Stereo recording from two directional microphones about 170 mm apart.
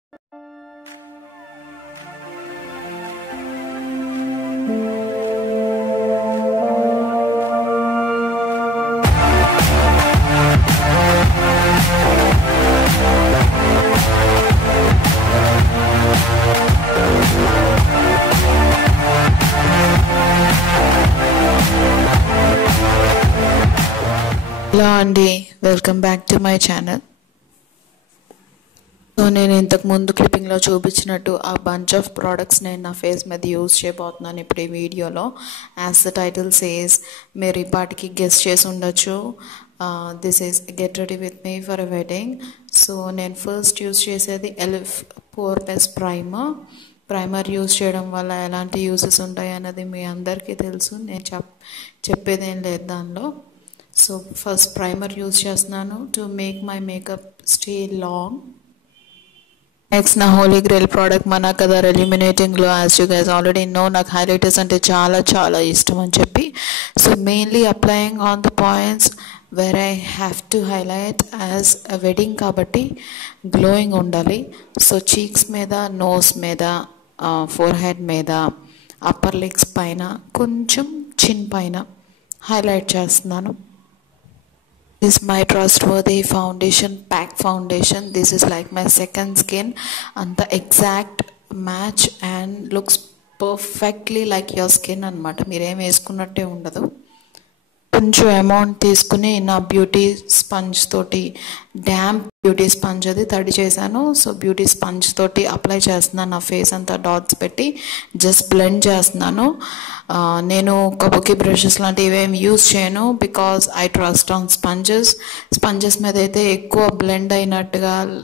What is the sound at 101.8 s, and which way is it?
A woman's voice, 45° left (ahead or behind).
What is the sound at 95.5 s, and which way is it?
A woman's voice, 40° left (ahead or behind).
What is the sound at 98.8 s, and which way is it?
A woman's voice, 45° left (ahead or behind).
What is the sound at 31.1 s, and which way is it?
A woman's voice, 40° left (ahead or behind).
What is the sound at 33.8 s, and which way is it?
A woman's voice, 35° left (ahead or behind).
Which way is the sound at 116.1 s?
40° left (ahead or behind).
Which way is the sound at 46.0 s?
35° left (ahead or behind).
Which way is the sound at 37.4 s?
45° left (ahead or behind).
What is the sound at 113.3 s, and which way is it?
A woman's voice, 40° left (ahead or behind).